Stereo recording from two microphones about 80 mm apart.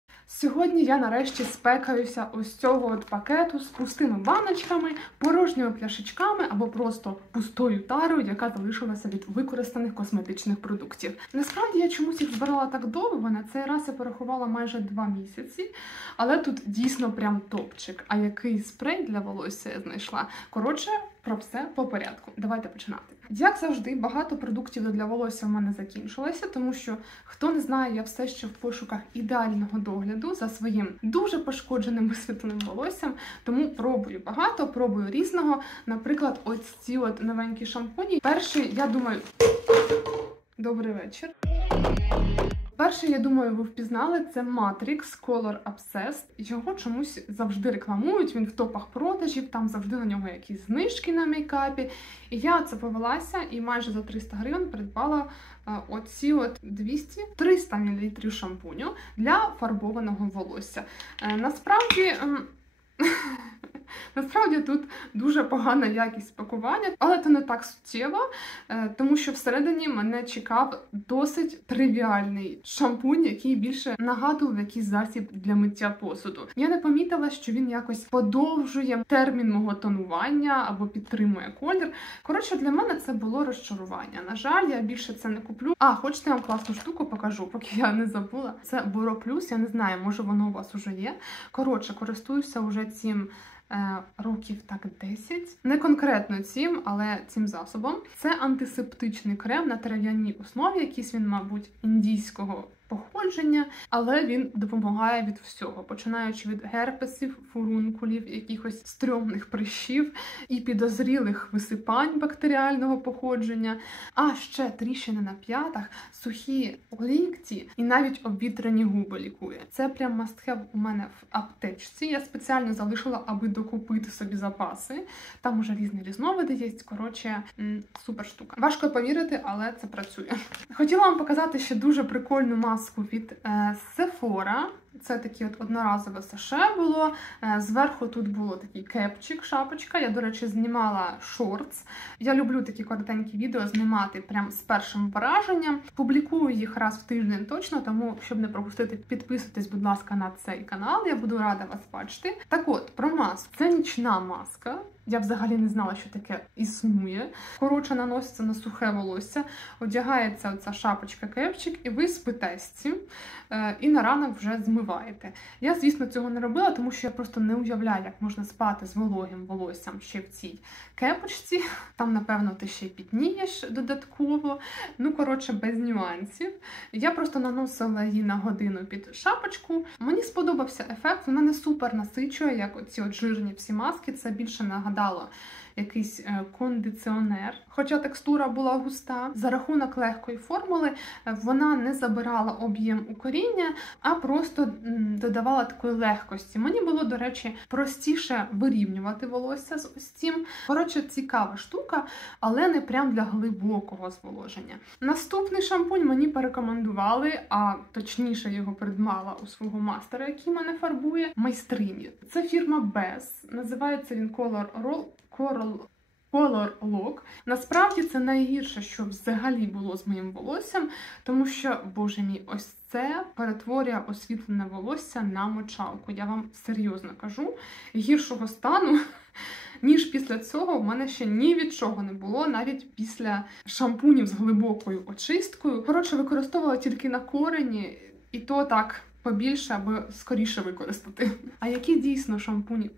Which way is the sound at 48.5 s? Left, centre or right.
Centre.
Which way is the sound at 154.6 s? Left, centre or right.
Left.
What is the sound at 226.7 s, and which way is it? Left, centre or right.
Speech, centre.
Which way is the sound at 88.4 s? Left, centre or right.
Centre.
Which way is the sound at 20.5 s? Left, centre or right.
Centre.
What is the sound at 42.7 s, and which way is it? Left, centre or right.
Speech, centre.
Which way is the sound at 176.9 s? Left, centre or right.
Centre.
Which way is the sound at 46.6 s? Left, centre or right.
Centre.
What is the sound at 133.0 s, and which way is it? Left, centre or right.
Speech, centre.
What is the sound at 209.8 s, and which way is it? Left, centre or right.
A woman's voice, centre.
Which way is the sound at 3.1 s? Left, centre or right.
Left.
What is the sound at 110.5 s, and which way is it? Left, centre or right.
Speech, centre.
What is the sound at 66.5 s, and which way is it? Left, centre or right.
Speech, centre.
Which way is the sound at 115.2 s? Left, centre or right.
Centre.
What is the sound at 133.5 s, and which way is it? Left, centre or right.
Speech, left.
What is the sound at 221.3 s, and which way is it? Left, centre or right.
Speech, centre.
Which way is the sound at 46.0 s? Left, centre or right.
Centre.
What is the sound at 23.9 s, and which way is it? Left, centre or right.
Speech, centre.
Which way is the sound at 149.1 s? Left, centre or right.
Centre.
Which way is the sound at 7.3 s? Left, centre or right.
Left.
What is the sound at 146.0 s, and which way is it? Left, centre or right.
Speech, left.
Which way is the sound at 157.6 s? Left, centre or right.
Centre.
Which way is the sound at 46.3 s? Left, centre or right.
Centre.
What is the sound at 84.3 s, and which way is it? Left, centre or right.
Speech, centre.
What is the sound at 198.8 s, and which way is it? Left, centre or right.
Speech, centre.